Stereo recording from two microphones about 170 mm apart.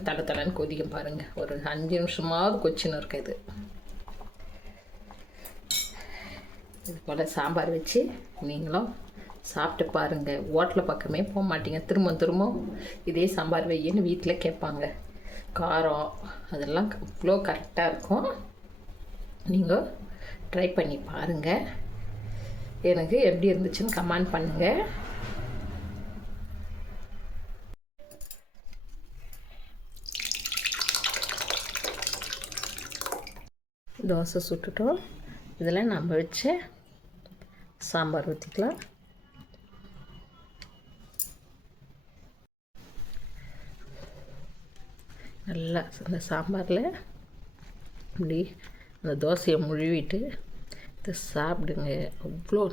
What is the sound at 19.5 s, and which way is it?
Speech, 5° left (ahead or behind).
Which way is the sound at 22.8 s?
5° right (ahead or behind).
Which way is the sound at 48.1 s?
10° left (ahead or behind).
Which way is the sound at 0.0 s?
Centre (ahead or behind).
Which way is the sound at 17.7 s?
10° right (ahead or behind).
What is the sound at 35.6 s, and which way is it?
Speech, 10° left (ahead or behind).